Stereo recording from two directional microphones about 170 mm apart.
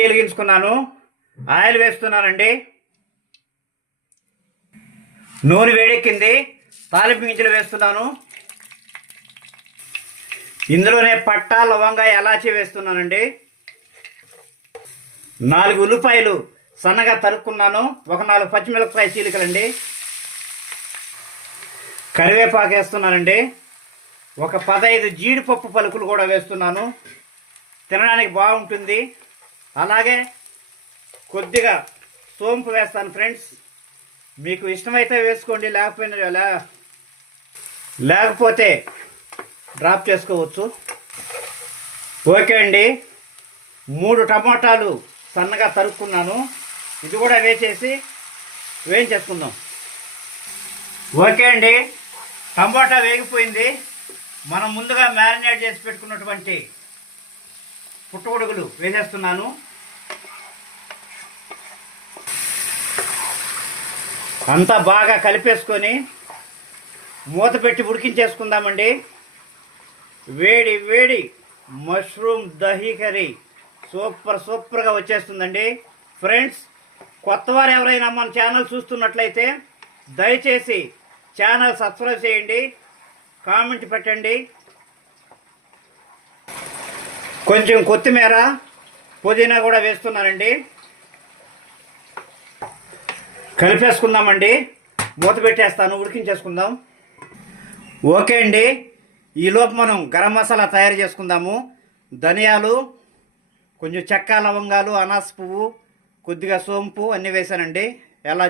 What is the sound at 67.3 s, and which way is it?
Speech, 40° right (ahead or behind).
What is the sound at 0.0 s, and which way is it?
Speech, 45° right (ahead or behind).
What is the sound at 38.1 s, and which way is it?
Speech, 40° right (ahead or behind).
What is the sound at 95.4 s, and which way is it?
A man's voice, 50° right (ahead or behind).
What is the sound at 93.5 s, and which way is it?
Speech, 35° right (ahead or behind).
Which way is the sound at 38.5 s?
50° right (ahead or behind).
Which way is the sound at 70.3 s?
40° right (ahead or behind).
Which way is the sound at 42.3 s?
50° right (ahead or behind).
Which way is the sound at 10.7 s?
45° right (ahead or behind).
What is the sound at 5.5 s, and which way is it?
Speech, 45° right (ahead or behind).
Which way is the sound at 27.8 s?
35° right (ahead or behind).